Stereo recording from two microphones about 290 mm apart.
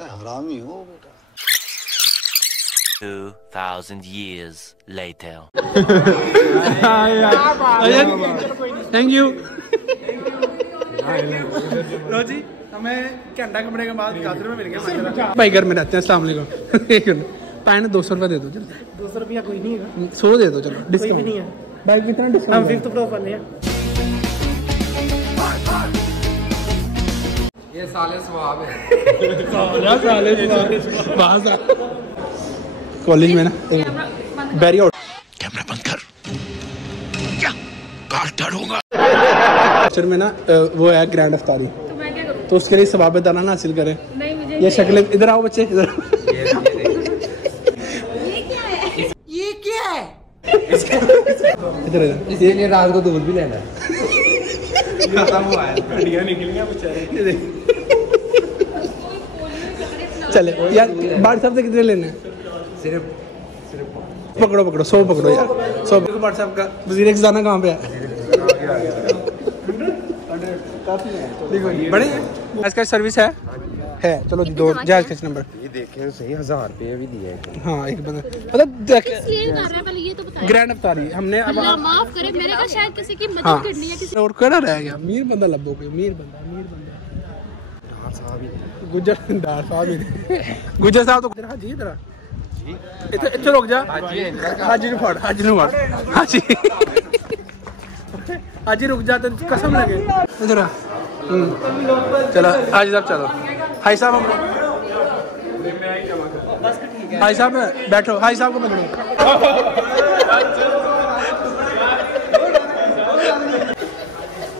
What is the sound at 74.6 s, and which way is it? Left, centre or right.
A woman's voice, centre.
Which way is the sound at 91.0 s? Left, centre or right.
Centre.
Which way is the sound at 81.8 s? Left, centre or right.
Left.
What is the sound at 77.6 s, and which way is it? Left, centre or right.
A woman's voice, centre.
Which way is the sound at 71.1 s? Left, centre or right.
Centre.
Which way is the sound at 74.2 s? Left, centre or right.
Centre.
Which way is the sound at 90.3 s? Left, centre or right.
Left.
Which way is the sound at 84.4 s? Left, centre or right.
Centre.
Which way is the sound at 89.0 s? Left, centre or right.
Left.